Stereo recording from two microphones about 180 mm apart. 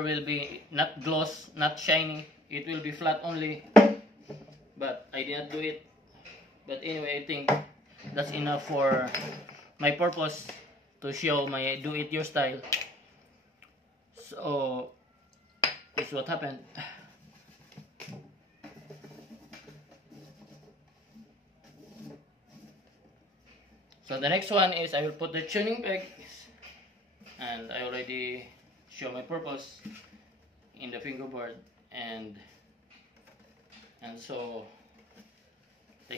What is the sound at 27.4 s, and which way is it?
Speech, 10° right (ahead or behind).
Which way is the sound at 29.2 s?
25° right (ahead or behind).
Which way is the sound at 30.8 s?
20° right (ahead or behind).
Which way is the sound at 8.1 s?
20° right (ahead or behind).